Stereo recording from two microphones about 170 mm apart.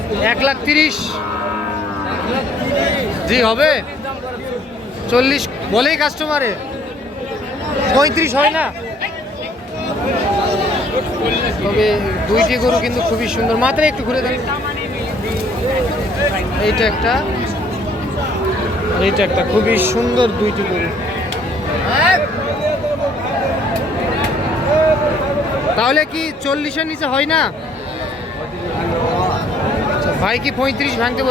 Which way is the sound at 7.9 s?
20° right (ahead or behind).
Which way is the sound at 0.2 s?
10° right (ahead or behind).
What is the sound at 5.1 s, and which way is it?
Speech, centre (ahead or behind).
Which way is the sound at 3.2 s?
Centre (ahead or behind).